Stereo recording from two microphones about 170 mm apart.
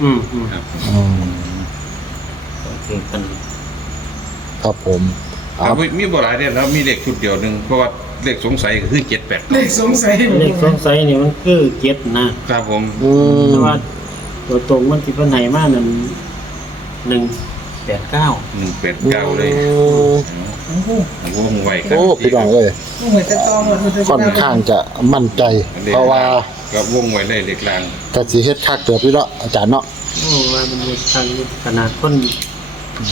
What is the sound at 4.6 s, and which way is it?
Speech, 25° right (ahead or behind).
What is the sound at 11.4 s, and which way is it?
Speech, 5° left (ahead or behind).